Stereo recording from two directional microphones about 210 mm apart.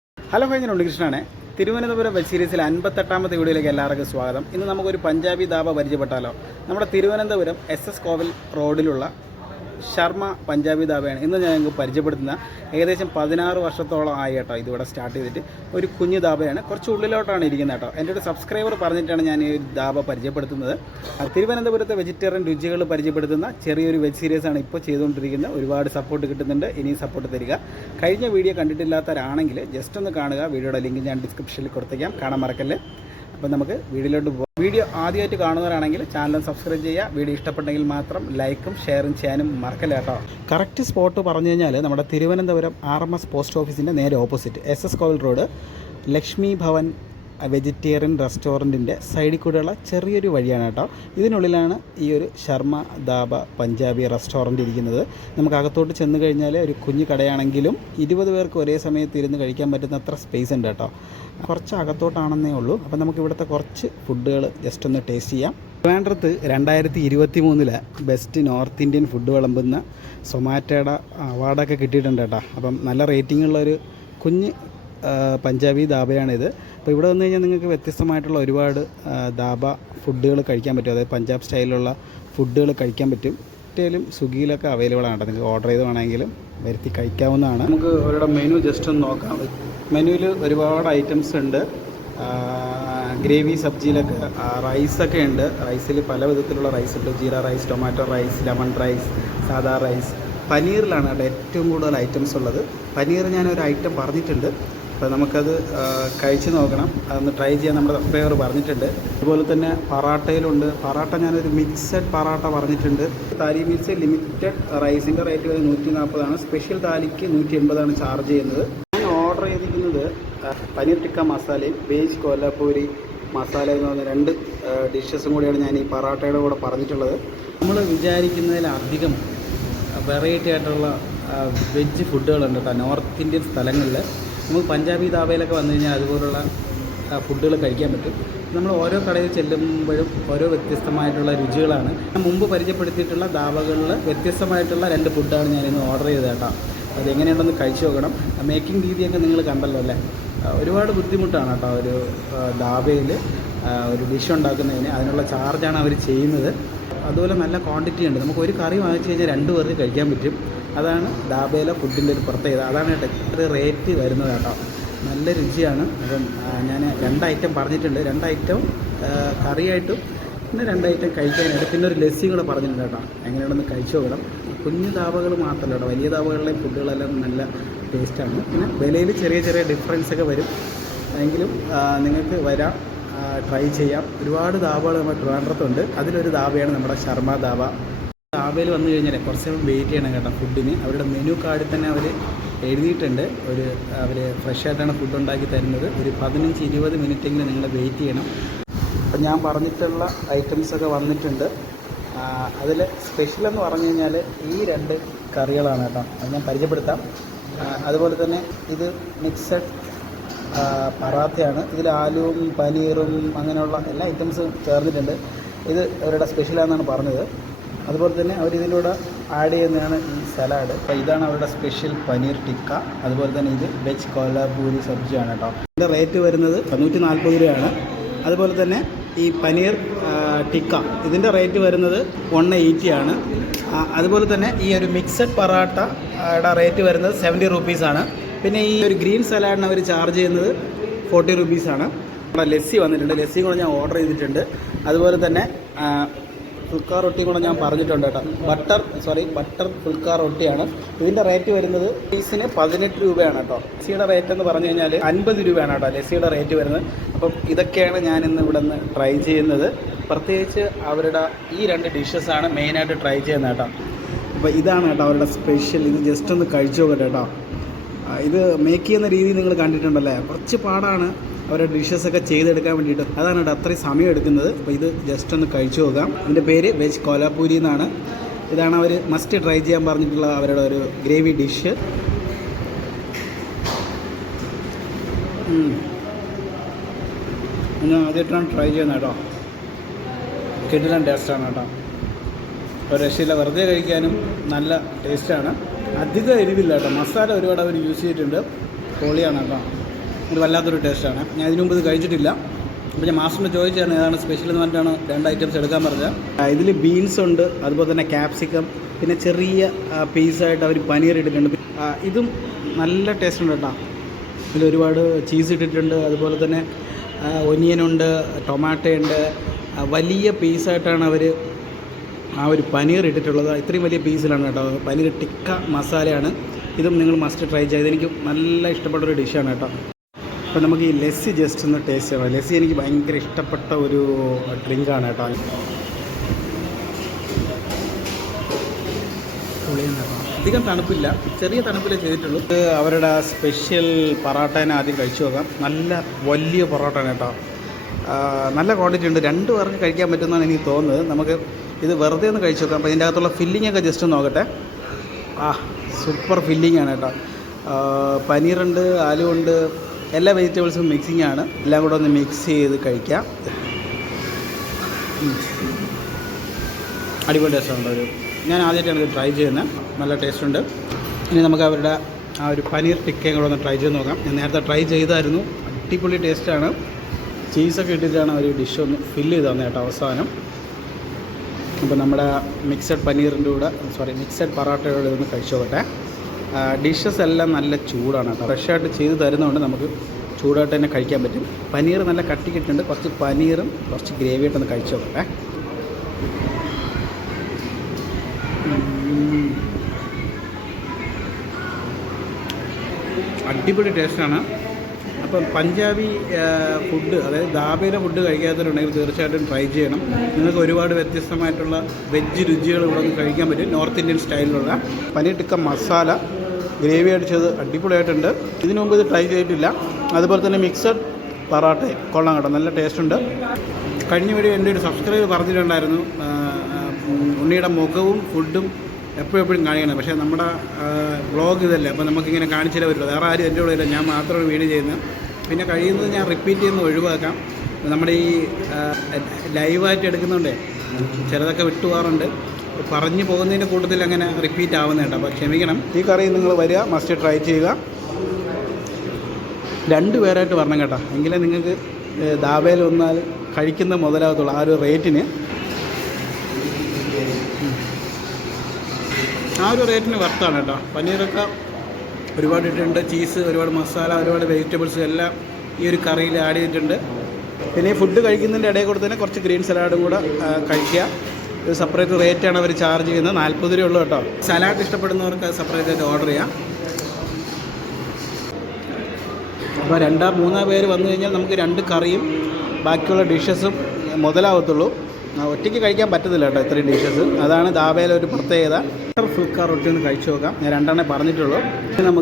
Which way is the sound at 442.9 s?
5° right (ahead or behind).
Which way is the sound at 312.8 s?
5° left (ahead or behind).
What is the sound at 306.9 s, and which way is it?
Speech, 10° left (ahead or behind).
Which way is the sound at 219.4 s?
10° right (ahead or behind).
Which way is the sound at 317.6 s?
5° left (ahead or behind).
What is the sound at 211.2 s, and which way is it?
Speech, 15° right (ahead or behind).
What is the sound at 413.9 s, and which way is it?
A man's voice, 5° right (ahead or behind).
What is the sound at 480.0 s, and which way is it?
A man's voice, 5° left (ahead or behind).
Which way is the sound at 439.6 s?
5° right (ahead or behind).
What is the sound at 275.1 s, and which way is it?
Speech, 15° left (ahead or behind).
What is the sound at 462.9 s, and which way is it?
A man's voice, centre (ahead or behind).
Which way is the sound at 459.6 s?
Centre (ahead or behind).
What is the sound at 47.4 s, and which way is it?
Speech, 30° left (ahead or behind).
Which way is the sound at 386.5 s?
Centre (ahead or behind).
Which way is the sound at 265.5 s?
10° left (ahead or behind).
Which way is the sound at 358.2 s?
Centre (ahead or behind).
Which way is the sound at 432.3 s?
5° right (ahead or behind).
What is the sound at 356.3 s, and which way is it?
A man's voice, centre (ahead or behind).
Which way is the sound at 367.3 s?
Centre (ahead or behind).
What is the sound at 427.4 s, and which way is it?
A man's voice, 5° right (ahead or behind).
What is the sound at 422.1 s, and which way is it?
A man's voice, centre (ahead or behind).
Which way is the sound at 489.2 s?
15° left (ahead or behind).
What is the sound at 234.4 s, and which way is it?
A man's voice, centre (ahead or behind).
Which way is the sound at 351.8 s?
Centre (ahead or behind).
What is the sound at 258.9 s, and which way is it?
Speech, 10° right (ahead or behind).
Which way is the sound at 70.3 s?
40° left (ahead or behind).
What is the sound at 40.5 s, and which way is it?
Speech, 30° left (ahead or behind).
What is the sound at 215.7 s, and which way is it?
Speech, 15° right (ahead or behind).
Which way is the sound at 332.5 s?
15° left (ahead or behind).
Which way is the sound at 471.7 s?
Centre (ahead or behind).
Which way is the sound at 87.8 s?
5° right (ahead or behind).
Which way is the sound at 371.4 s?
5° right (ahead or behind).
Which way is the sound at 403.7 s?
5° right (ahead or behind).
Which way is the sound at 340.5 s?
10° right (ahead or behind).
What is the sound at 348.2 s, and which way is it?
A man's voice, centre (ahead or behind).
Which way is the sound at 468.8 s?
5° left (ahead or behind).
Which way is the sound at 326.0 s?
5° left (ahead or behind).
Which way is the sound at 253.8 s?
10° right (ahead or behind).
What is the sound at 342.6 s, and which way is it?
Speech, 5° left (ahead or behind).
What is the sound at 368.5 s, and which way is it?
A man's voice, 5° right (ahead or behind).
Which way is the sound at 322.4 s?
5° left (ahead or behind).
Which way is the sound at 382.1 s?
Centre (ahead or behind).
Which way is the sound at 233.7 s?
10° left (ahead or behind).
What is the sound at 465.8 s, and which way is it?
Speech, 5° right (ahead or behind).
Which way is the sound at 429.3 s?
5° right (ahead or behind).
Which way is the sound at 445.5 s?
5° right (ahead or behind).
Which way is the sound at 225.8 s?
15° left (ahead or behind).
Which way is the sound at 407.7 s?
5° right (ahead or behind).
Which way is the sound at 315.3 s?
10° left (ahead or behind).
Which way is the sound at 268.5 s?
10° left (ahead or behind).